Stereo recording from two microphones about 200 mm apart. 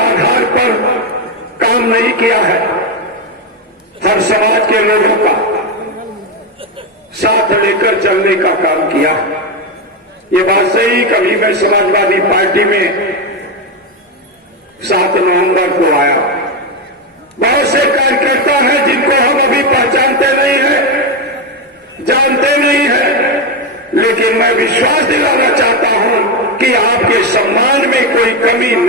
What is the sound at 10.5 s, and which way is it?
A man's voice, 50° right (ahead or behind).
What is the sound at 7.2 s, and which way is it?
A man's voice, 55° right (ahead or behind).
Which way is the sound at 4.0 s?
55° right (ahead or behind).